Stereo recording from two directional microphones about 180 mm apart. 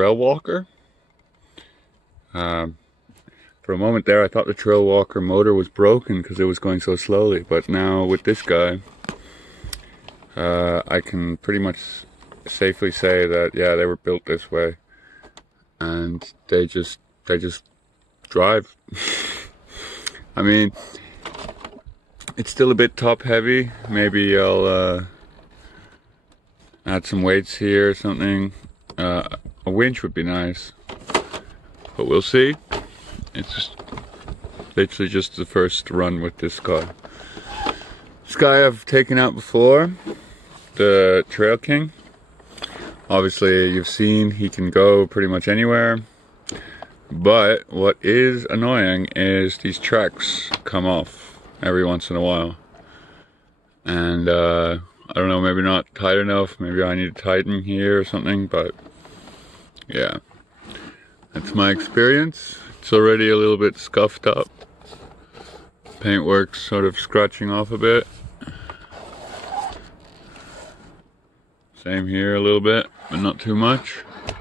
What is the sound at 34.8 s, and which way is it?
Speech, 5° right (ahead or behind).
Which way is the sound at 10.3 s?
10° right (ahead or behind).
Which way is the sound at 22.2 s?
20° right (ahead or behind).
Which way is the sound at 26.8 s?
5° right (ahead or behind).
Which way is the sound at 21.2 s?
35° right (ahead or behind).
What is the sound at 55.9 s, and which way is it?
Speech, centre (ahead or behind).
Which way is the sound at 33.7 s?
20° right (ahead or behind).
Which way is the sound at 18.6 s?
10° right (ahead or behind).